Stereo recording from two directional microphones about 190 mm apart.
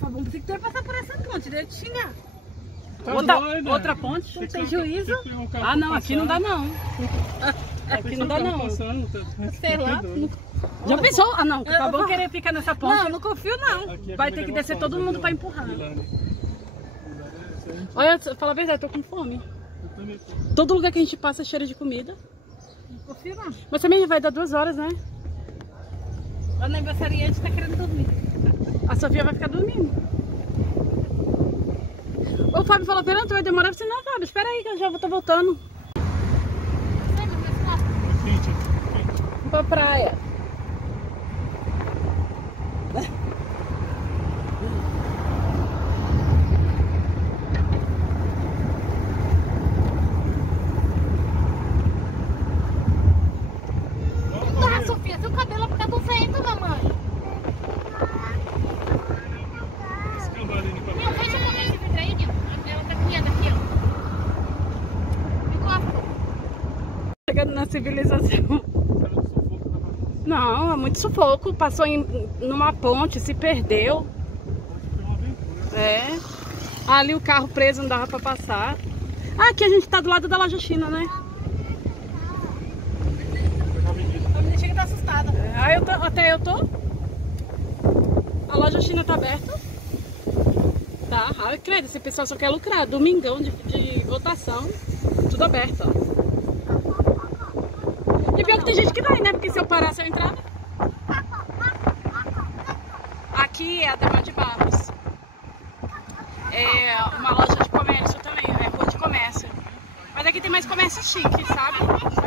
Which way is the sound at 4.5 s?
10° right (ahead or behind).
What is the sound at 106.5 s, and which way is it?
Boat, 15° left (ahead or behind).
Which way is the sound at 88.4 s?
30° left (ahead or behind).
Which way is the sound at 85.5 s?
10° left (ahead or behind).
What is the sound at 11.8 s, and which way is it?
Speech, 5° right (ahead or behind).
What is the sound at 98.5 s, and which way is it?
Speech, 25° left (ahead or behind).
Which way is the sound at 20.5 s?
30° left (ahead or behind).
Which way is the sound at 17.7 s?
25° left (ahead or behind).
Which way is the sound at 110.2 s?
20° left (ahead or behind).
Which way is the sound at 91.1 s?
30° left (ahead or behind).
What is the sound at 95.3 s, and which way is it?
Speech, 20° left (ahead or behind).